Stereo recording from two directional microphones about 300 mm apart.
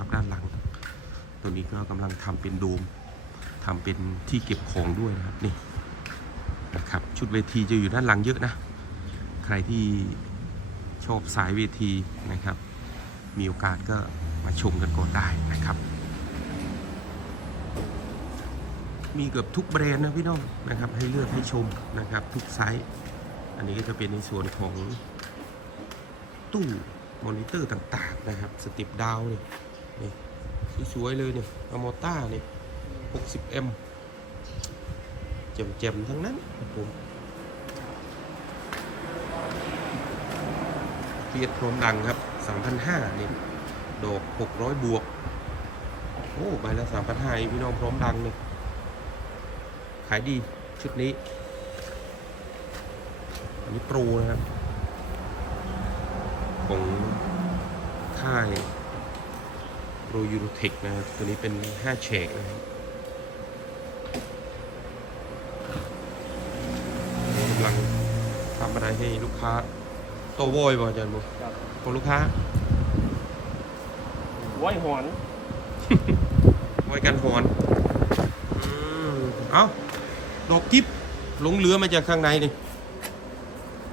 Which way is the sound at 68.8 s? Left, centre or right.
Centre.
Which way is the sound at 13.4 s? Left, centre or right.
Centre.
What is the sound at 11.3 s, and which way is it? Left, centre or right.
Speech, centre.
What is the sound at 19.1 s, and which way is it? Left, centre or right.
Speech, centre.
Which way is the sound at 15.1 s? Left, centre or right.
Centre.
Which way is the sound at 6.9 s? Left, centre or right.
Centre.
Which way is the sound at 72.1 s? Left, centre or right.
Centre.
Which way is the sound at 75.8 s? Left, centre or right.
Centre.